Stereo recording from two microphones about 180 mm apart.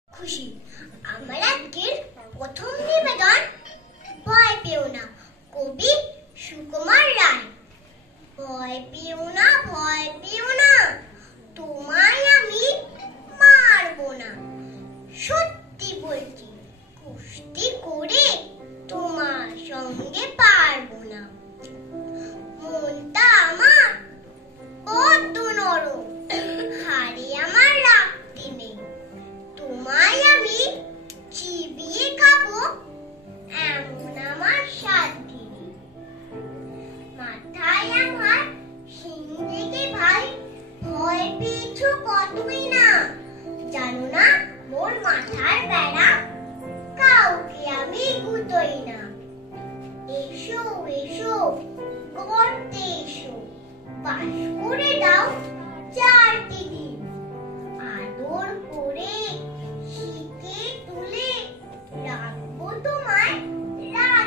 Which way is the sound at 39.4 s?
15° right (ahead or behind).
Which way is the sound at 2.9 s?
10° right (ahead or behind).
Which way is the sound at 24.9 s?
15° right (ahead or behind).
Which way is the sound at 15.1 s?
15° right (ahead or behind).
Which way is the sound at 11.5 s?
15° right (ahead or behind).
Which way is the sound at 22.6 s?
15° right (ahead or behind).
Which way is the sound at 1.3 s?
15° right (ahead or behind).